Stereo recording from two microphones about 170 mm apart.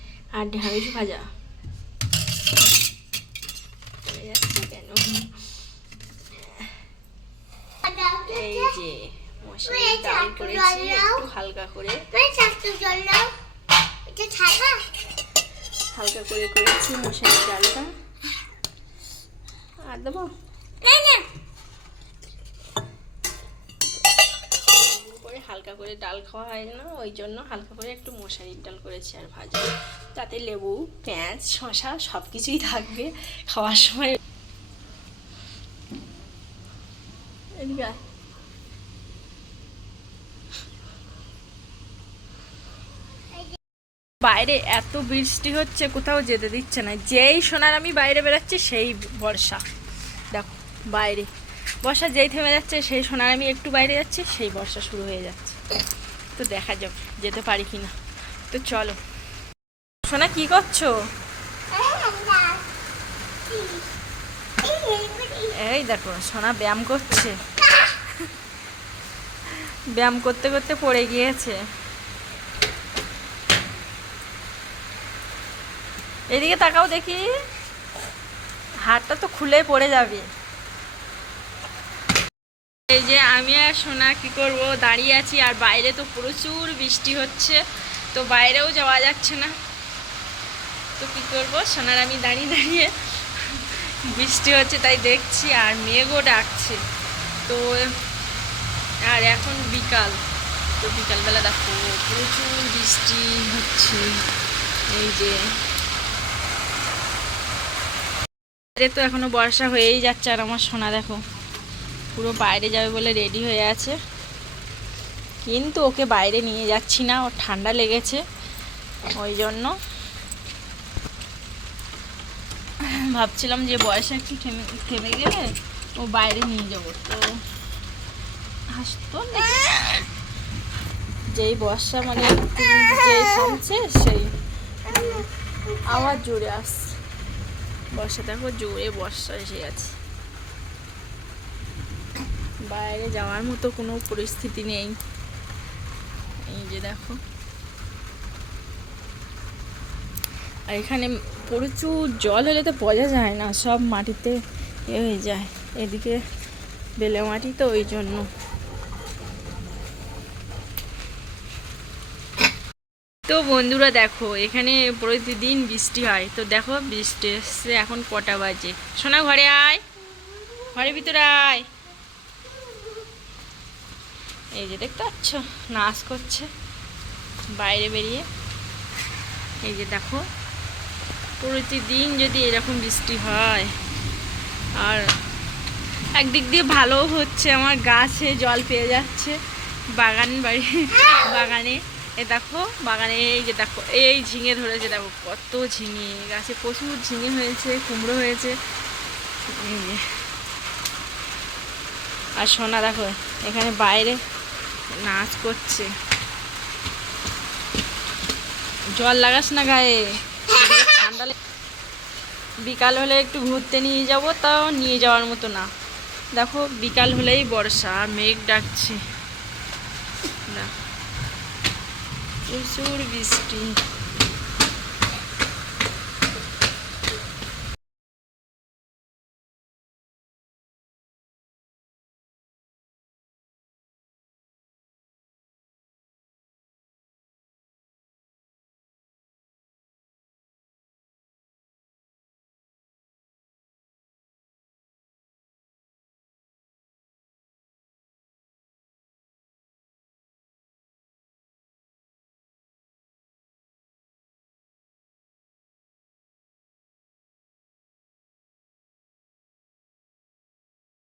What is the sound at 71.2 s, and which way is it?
Speech, centre (ahead or behind).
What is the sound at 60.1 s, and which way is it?
Speech, 5° right (ahead or behind).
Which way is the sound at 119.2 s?
15° left (ahead or behind).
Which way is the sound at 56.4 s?
5° left (ahead or behind).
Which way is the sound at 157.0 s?
10° right (ahead or behind).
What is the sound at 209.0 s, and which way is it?
Speech, centre (ahead or behind).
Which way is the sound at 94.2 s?
10° left (ahead or behind).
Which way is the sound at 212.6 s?
5° left (ahead or behind).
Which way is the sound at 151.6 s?
15° right (ahead or behind).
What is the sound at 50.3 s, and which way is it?
Speech, centre (ahead or behind).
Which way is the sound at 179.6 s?
5° left (ahead or behind).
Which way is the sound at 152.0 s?
35° right (ahead or behind).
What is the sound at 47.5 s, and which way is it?
Speech, 15° left (ahead or behind).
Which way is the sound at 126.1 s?
10° right (ahead or behind).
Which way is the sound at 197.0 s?
20° left (ahead or behind).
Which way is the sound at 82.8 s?
10° left (ahead or behind).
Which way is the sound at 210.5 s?
50° left (ahead or behind).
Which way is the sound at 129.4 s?
5° right (ahead or behind).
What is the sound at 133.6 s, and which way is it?
Speech, 30° right (ahead or behind).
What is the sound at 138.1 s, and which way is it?
Speech, centre (ahead or behind).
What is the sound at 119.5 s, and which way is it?
Speech, 5° left (ahead or behind).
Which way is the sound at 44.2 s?
10° left (ahead or behind).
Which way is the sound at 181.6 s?
10° left (ahead or behind).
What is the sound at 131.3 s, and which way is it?
Speech, 25° right (ahead or behind).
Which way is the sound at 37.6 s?
10° left (ahead or behind).